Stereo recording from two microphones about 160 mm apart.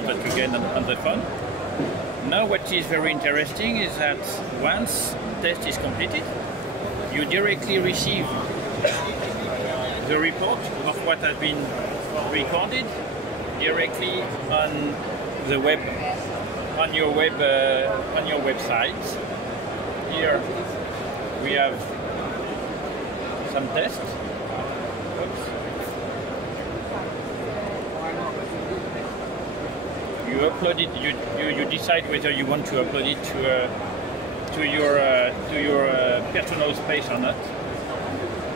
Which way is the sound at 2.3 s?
70° right (ahead or behind).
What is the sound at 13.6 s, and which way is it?
Speech, 90° right.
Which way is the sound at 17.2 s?
90° right.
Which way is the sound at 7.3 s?
60° right (ahead or behind).